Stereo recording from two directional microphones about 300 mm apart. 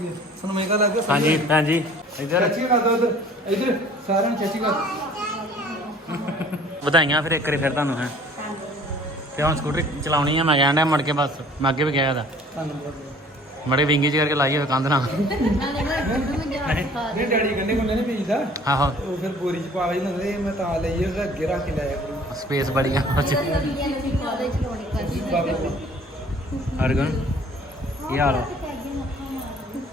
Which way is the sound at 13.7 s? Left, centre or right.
Centre.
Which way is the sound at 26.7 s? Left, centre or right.
Centre.